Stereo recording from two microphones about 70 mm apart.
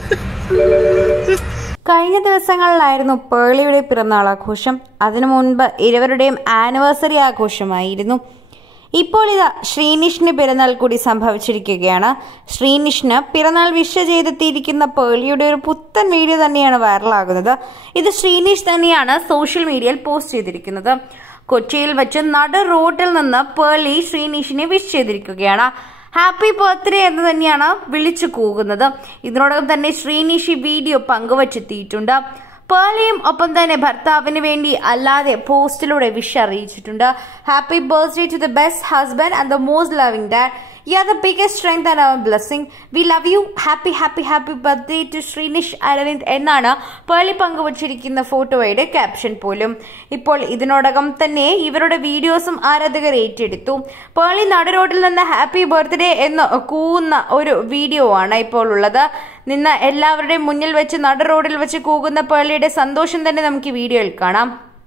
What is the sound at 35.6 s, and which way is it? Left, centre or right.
A woman's voice, right.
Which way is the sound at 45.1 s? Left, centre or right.
Right.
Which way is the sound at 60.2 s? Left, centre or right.
Centre.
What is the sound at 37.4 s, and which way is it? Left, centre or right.
A woman's voice, right.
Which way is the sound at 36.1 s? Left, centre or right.
Right.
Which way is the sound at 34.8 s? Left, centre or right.
Right.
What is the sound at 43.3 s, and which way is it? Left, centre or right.
Speech, right.